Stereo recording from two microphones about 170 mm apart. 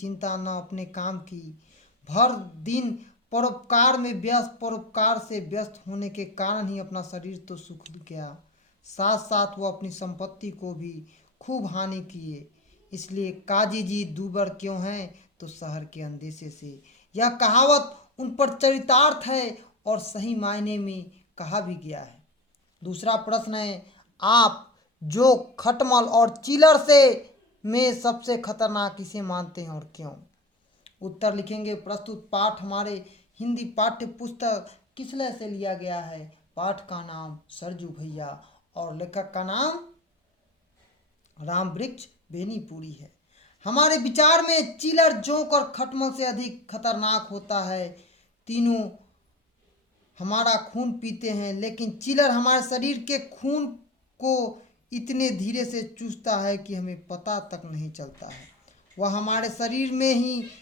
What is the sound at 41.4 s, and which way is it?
Speech, 40° left (ahead or behind).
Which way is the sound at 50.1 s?
40° left (ahead or behind).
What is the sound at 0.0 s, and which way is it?
Speech, 45° left (ahead or behind).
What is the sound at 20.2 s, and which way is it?
Speech, 35° left (ahead or behind).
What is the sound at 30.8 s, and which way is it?
Speech, 40° left (ahead or behind).